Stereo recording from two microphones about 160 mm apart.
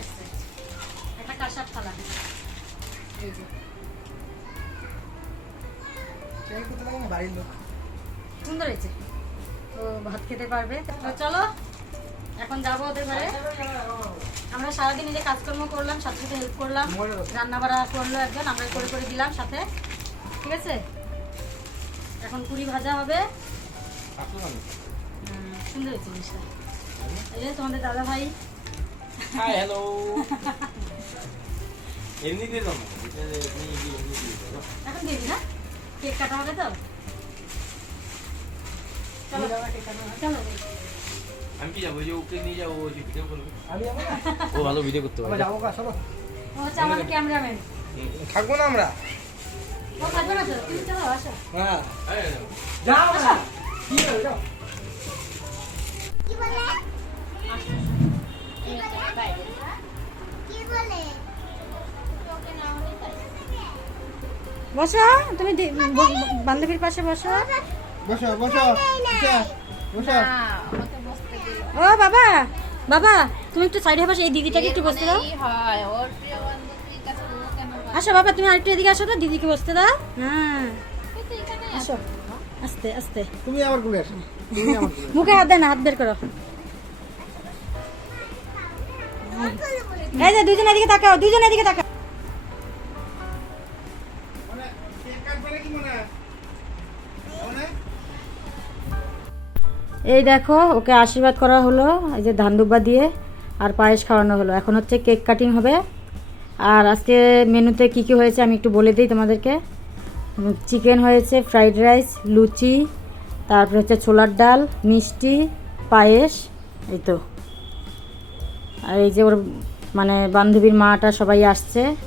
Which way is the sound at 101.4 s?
20° left (ahead or behind).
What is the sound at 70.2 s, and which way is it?
Speech, 15° left (ahead or behind).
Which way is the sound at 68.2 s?
50° left (ahead or behind).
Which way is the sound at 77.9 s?
30° right (ahead or behind).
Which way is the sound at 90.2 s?
10° right (ahead or behind).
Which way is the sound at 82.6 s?
35° right (ahead or behind).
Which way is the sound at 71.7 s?
20° right (ahead or behind).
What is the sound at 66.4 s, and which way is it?
A child's voice, 15° right (ahead or behind).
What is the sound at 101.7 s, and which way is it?
Speech, 15° left (ahead or behind).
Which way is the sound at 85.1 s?
20° right (ahead or behind).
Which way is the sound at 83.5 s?
40° left (ahead or behind).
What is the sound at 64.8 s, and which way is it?
A child's voice, 20° right (ahead or behind).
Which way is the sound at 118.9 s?
10° left (ahead or behind).